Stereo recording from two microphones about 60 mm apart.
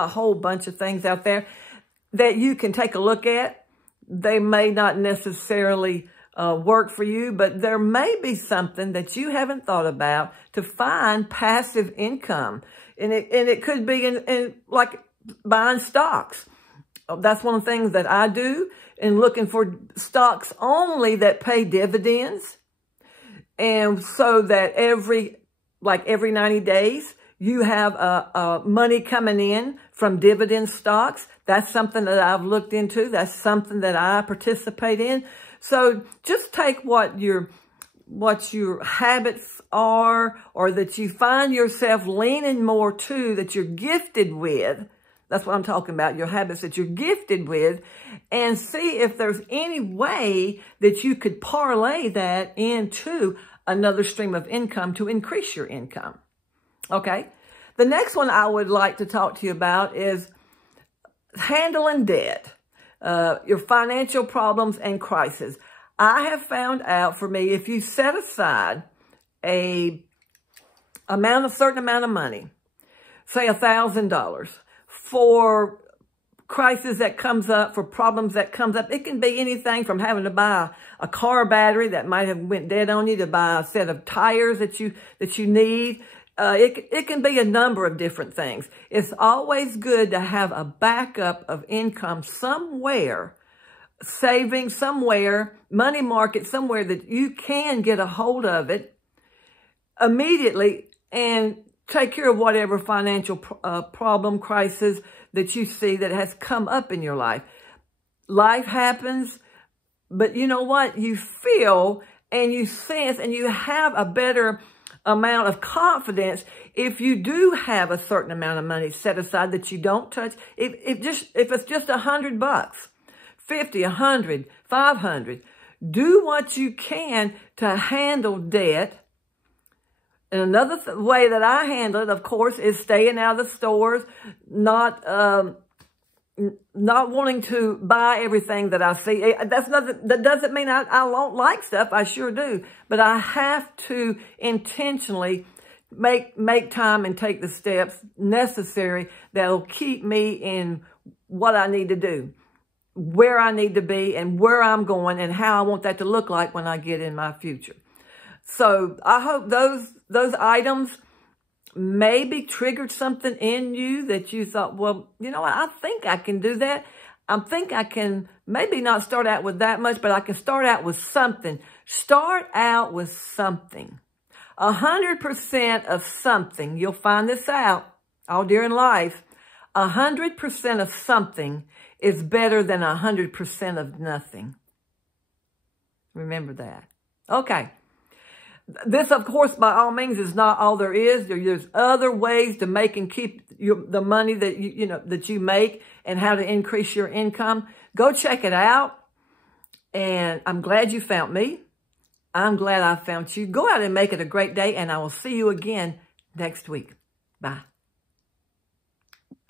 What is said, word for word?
a whole bunch of things out there that you can take a look at. They may not necessarily uh, work for you, but there may be something that you haven't thought about to find passive income. And it, and it could be in, in like buying stocks. That's one of the things that I do, and looking for stocks only that pay dividends. And so that every, like every ninety days, you have uh, uh, money coming in from dividend stocks. That's something that I've looked into. That's something that I participate in. So just take what your, what your habits are, or that you find yourself leaning more to, that you're gifted with. That's what I'm talking about, your habits that you're gifted with, and see if there's any way that you could parlay that into another stream of income to increase your income. Okay? The next one I would like to talk to you about is handling debt, uh, your financial problems and crises. I have found out for me, if you set aside a amount, a certain amount of money, say a thousand dollars, for crisis that comes up, for problems that comes up. It can be anything from having to buy a, a car battery that might have went dead on you, to buy a set of tires that you that you need. Uh, it, it can be a number of different things. It's always good to have a backup of income somewhere, saving somewhere, money market somewhere that you can get a hold of it immediately and take care of whatever financial uh, problem, crisis that you see that has come up in your life. Life happens, but you know what? You feel and you sense and you have a better amount of confidence if you do have a certain amount of money set aside that you don't touch. If, if, just, if it's just a hundred bucks, fifty, a hundred, five hundred, do what you can to handle debt. And another th way that I handle it, of course, is staying out of the stores, not um, not wanting to buy everything that I see. That's nothing. That doesn't mean I, I won't like stuff. I sure do. But I have to intentionally make make time and take the steps necessary that will keep me in what I need to do, where I need to be, and where I'm going, and how I want that to look like when I get in my future. So I hope those those items maybe triggered something in you that you thought, well, you know what, I think I can do that. I think I can maybe not start out with that much, but I can start out with something. Start out with something. A hundred percent of something, you'll find this out all during life, a hundred percent of something is better than a hundred percent of nothing. Remember that. Okay. This, of course, by all means, is not all there is. There's other ways to make and keep your, the money that you, you know, that you make, and how to increase your income. Go check it out. And I'm glad you found me. I'm glad I found you. Go out and make it a great day, and I will see you again next week. Bye.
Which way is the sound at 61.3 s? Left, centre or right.
Left.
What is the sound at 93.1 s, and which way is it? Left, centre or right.
A woman's voice, left.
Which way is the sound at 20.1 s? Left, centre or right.
Left.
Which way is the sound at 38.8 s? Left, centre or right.
Left.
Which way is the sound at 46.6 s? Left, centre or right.
Left.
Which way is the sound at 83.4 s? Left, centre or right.
Left.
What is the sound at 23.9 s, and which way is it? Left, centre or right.
Speech, left.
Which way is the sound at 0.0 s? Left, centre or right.
Left.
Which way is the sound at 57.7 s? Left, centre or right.
Left.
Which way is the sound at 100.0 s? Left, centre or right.
Left.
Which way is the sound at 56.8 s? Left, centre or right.
Left.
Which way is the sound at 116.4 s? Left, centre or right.
Left.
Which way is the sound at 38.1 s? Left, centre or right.
Left.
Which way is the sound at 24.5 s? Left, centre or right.
Left.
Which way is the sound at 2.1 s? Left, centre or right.
Left.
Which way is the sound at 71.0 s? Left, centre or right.
Left.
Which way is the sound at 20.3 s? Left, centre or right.
Left.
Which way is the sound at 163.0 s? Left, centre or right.
Left.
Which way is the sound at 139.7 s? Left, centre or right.
Left.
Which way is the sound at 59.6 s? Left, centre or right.
Left.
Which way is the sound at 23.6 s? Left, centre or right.
Left.